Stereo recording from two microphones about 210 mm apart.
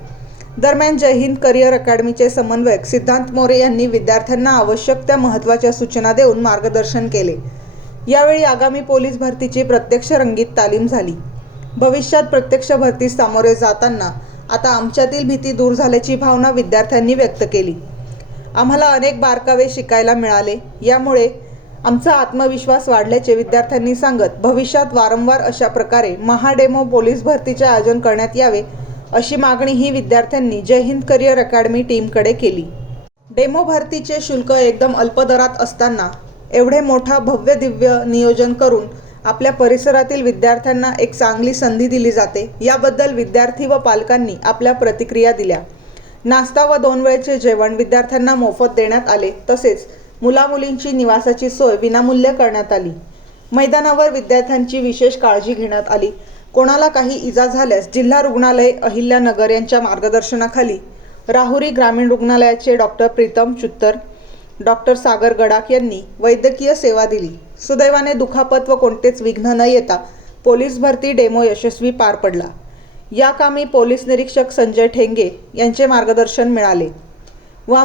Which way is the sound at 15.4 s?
50° left (ahead or behind).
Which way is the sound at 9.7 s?
25° left (ahead or behind).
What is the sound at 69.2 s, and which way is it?
A woman's voice, 25° left (ahead or behind).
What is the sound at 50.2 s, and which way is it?
A woman's voice, 25° left (ahead or behind).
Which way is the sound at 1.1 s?
25° left (ahead or behind).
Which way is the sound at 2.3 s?
45° left (ahead or behind).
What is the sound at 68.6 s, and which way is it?
Speech, 40° left (ahead or behind).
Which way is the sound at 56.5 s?
20° left (ahead or behind).